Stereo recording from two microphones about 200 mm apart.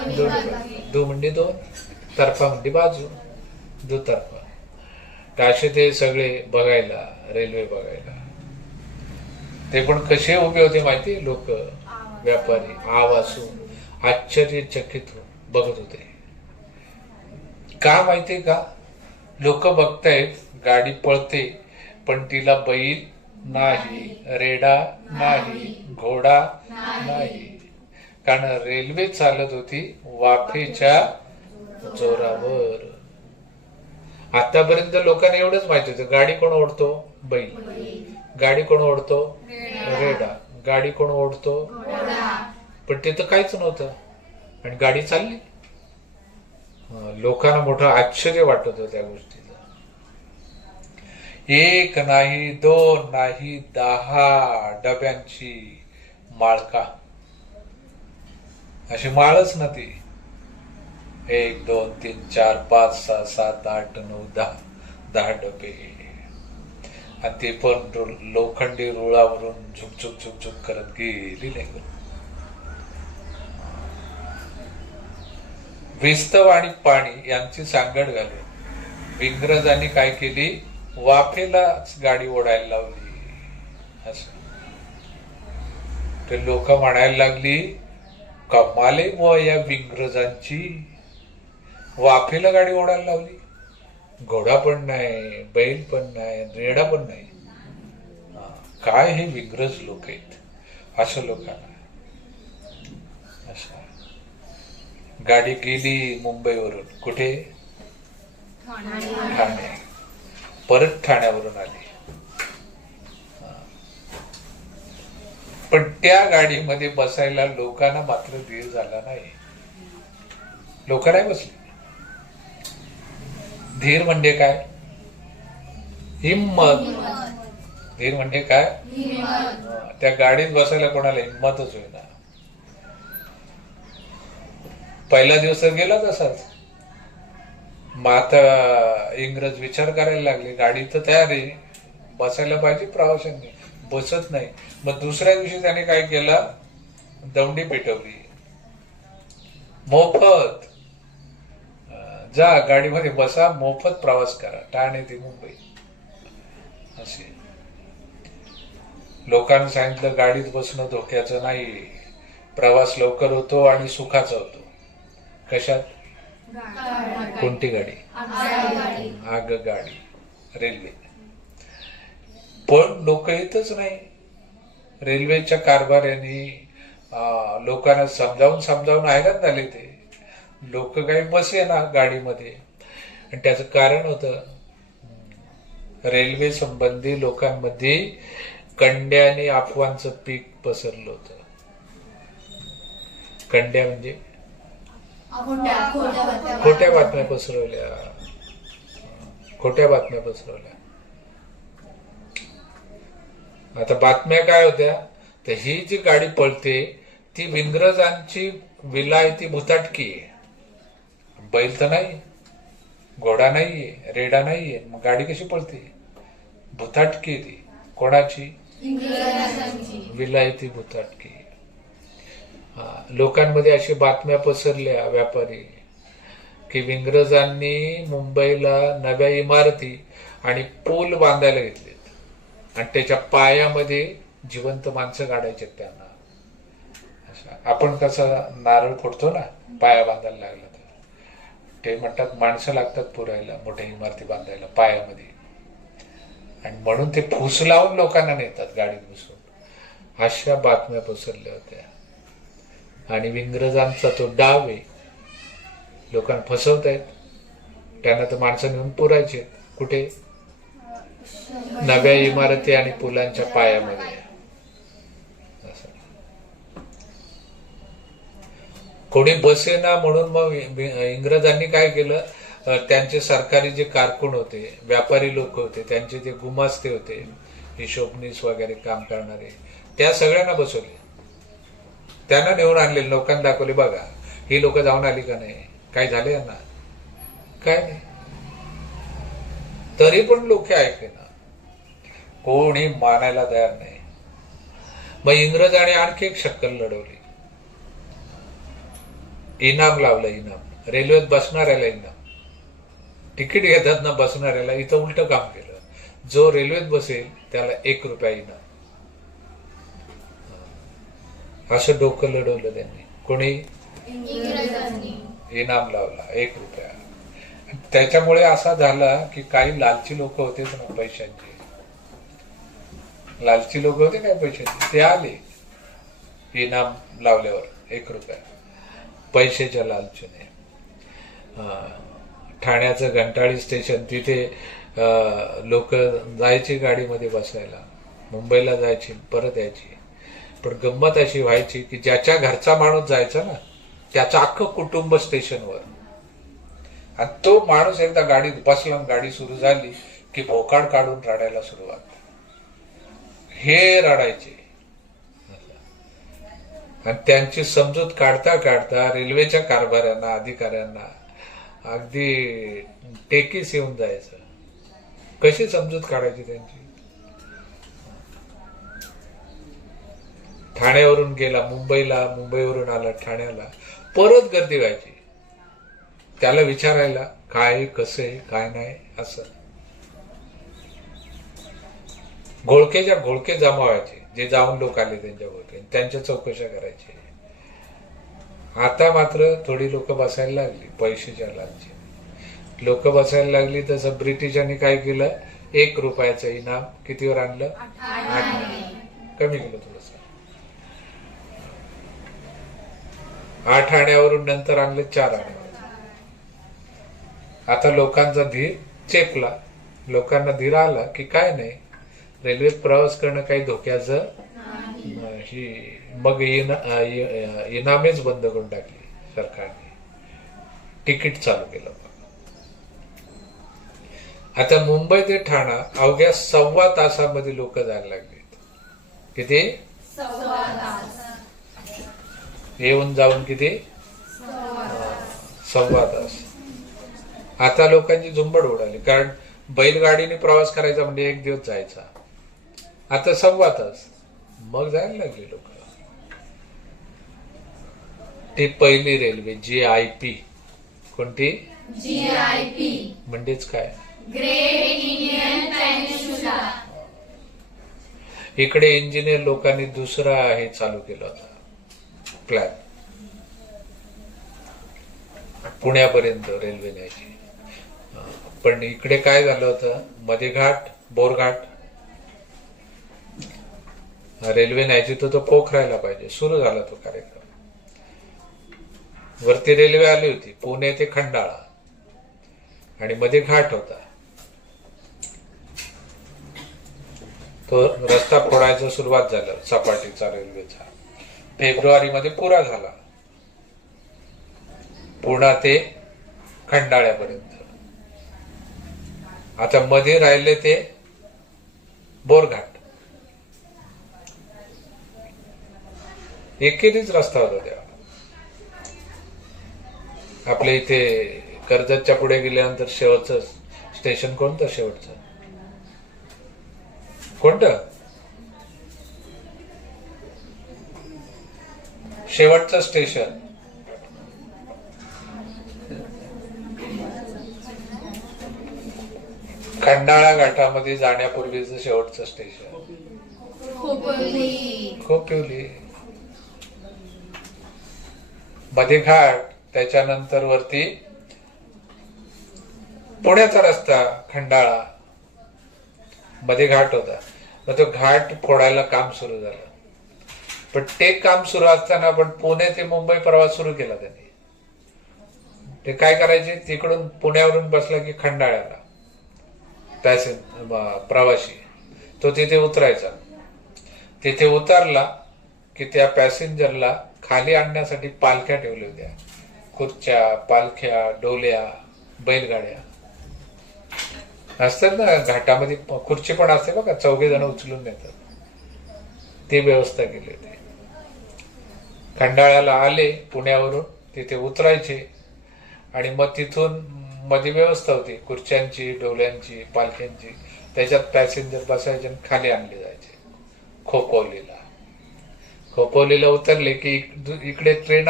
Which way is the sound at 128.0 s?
45° left (ahead or behind).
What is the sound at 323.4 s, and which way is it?
A man's voice, 45° left (ahead or behind).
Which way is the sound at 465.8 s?
45° left (ahead or behind).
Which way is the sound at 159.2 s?
45° left (ahead or behind).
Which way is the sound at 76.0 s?
45° left (ahead or behind).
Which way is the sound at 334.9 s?
40° left (ahead or behind).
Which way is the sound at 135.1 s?
45° left (ahead or behind).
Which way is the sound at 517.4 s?
45° left (ahead or behind).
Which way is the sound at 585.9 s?
45° left (ahead or behind).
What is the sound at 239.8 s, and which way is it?
Speech, 45° left (ahead or behind).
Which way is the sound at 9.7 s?
45° left (ahead or behind).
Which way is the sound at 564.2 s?
40° left (ahead or behind).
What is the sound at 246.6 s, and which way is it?
Speech, 45° left (ahead or behind).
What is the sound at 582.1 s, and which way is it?
Speech, 40° left (ahead or behind).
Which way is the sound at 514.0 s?
45° left (ahead or behind).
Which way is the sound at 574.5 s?
45° left (ahead or behind).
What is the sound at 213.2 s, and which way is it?
Speech, 45° left (ahead or behind).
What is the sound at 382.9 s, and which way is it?
Speech, 40° left (ahead or behind).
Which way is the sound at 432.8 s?
40° left (ahead or behind).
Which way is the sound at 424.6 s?
45° left (ahead or behind).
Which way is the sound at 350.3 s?
45° left (ahead or behind).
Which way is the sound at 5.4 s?
40° left (ahead or behind).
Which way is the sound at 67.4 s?
45° left (ahead or behind).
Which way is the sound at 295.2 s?
45° left (ahead or behind).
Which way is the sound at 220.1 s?
40° left (ahead or behind).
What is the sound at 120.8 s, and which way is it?
A man's voice, 45° left (ahead or behind).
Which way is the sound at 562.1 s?
45° left (ahead or behind).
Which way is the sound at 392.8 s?
45° left (ahead or behind).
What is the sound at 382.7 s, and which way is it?
A man's voice, 45° left (ahead or behind).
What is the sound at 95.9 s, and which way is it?
Speech, 45° left (ahead or behind).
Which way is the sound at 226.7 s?
40° left (ahead or behind).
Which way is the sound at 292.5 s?
45° left (ahead or behind).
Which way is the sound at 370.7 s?
40° left (ahead or behind).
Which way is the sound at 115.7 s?
45° left (ahead or behind).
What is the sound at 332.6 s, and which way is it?
A man's voice, 45° left (ahead or behind).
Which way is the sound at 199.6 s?
45° left (ahead or behind).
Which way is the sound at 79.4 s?
45° left (ahead or behind).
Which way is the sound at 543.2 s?
45° left (ahead or behind).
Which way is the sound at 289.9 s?
45° left (ahead or behind).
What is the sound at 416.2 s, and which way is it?
Speech, 45° left (ahead or behind).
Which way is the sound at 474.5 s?
45° left (ahead or behind).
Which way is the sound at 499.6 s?
45° left (ahead or behind).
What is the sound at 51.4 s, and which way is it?
Speech, 45° left (ahead or behind).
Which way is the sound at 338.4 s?
45° left (ahead or behind).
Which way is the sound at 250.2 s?
45° left (ahead or behind).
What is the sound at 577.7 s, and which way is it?
Speech, 30° left (ahead or behind).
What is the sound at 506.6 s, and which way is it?
Speech, 45° left (ahead or behind).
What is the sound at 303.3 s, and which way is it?
Speech, 45° left (ahead or behind).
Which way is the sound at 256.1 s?
45° left (ahead or behind).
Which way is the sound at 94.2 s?
45° left (ahead or behind).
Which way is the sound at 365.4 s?
45° left (ahead or behind).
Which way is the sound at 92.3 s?
45° left (ahead or behind).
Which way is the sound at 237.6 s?
45° left (ahead or behind).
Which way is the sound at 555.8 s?
45° left (ahead or behind).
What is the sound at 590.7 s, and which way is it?
Speech, 40° left (ahead or behind).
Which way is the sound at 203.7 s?
45° left (ahead or behind).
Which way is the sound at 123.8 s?
45° left (ahead or behind).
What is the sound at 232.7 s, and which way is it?
Speech, 45° left (ahead or behind).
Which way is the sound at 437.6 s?
45° left (ahead or behind).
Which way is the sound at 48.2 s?
45° left (ahead or behind).